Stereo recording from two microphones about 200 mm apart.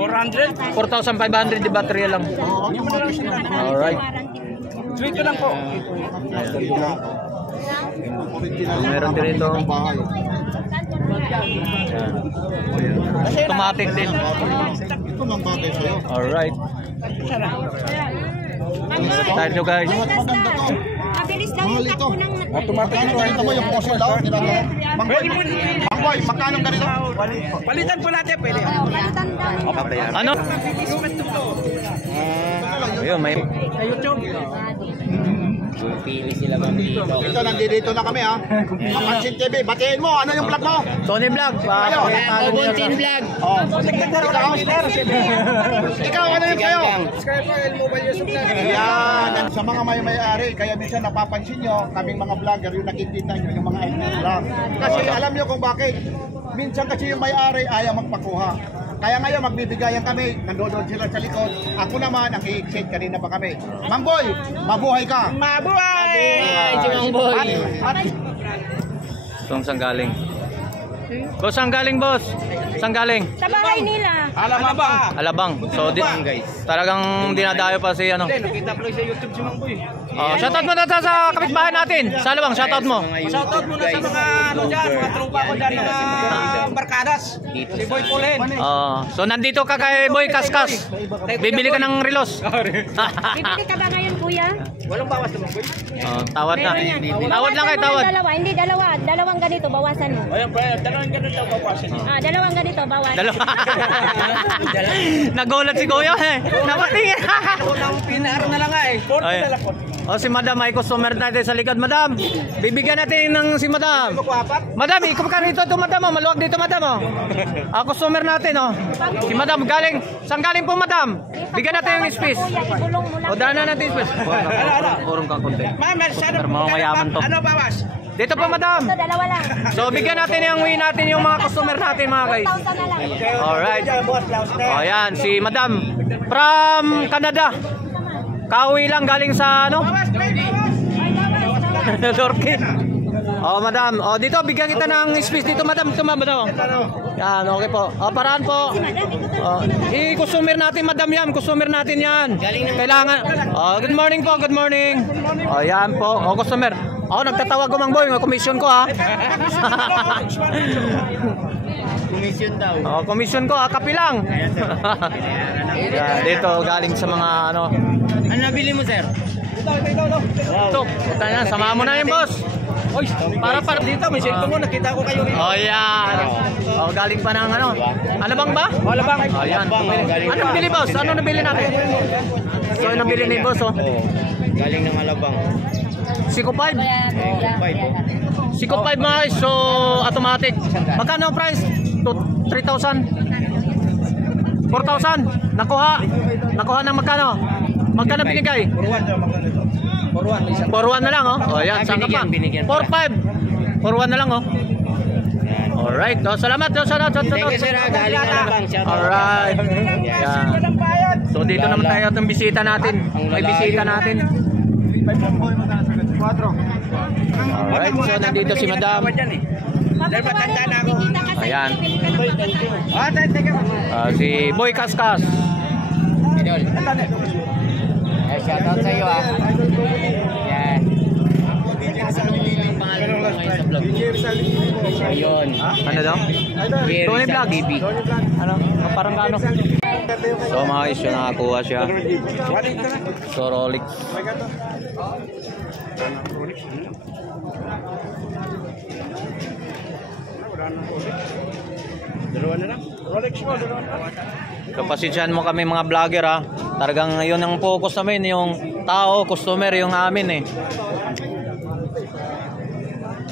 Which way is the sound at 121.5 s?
5° right (ahead or behind).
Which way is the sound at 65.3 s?
30° left (ahead or behind).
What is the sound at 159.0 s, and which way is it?
Speech, 55° left (ahead or behind).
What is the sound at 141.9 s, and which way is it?
A man's voice, 5° left (ahead or behind).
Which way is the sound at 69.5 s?
Centre (ahead or behind).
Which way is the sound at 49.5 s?
20° right (ahead or behind).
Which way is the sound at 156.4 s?
Centre (ahead or behind).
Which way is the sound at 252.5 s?
40° left (ahead or behind).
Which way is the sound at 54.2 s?
5° right (ahead or behind).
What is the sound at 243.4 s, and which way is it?
Speech, 20° right (ahead or behind).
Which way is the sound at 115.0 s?
15° right (ahead or behind).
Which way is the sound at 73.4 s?
45° right (ahead or behind).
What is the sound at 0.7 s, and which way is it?
Speech, 5° left (ahead or behind).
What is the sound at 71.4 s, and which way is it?
Speech, 5° left (ahead or behind).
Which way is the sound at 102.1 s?
55° right (ahead or behind).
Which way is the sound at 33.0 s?
15° right (ahead or behind).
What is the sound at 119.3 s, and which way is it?
A man's voice, 5° right (ahead or behind).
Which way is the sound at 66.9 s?
25° right (ahead or behind).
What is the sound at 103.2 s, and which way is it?
A man's voice, 5° right (ahead or behind).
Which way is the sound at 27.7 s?
55° left (ahead or behind).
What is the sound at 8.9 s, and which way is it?
Speech, 10° left (ahead or behind).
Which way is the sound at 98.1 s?
45° right (ahead or behind).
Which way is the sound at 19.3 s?
Centre (ahead or behind).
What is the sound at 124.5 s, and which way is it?
A man's voice, 40° left (ahead or behind).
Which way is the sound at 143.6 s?
15° left (ahead or behind).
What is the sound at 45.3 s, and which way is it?
Speech, 15° left (ahead or behind).